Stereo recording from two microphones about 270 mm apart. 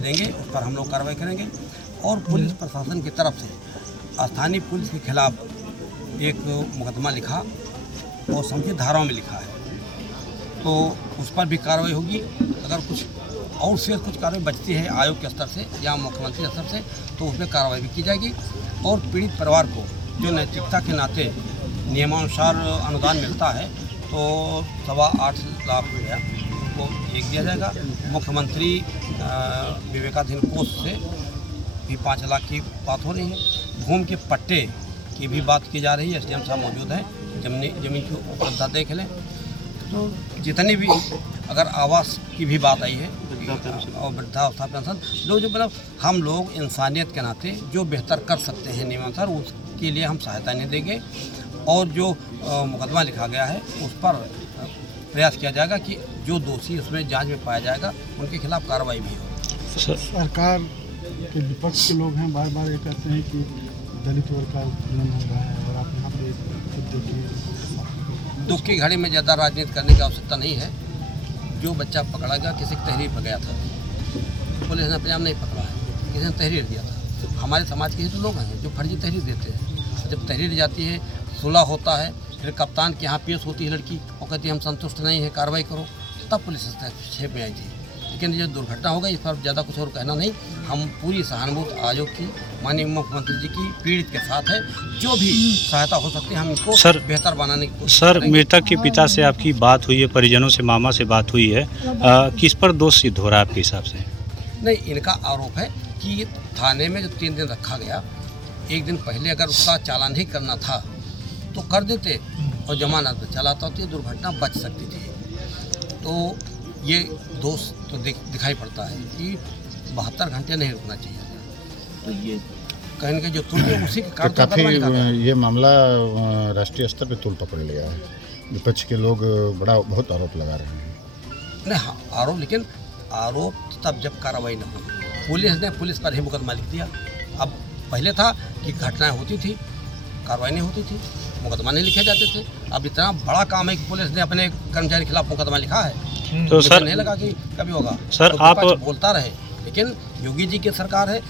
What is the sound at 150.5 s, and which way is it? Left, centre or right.
A man's voice, centre.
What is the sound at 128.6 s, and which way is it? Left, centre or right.
Speech, right.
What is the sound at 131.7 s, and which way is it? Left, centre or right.
A man's voice, centre.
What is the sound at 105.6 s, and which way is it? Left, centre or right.
Speech, centre.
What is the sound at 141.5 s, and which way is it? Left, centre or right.
A man's voice, centre.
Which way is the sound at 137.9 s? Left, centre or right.
Centre.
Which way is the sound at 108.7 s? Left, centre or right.
Centre.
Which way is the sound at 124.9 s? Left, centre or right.
Right.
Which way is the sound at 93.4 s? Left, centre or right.
Centre.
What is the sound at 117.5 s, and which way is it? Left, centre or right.
A man's voice, centre.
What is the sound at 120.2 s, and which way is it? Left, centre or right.
A man's voice, centre.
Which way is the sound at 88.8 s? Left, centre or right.
Centre.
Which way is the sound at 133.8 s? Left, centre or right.
Centre.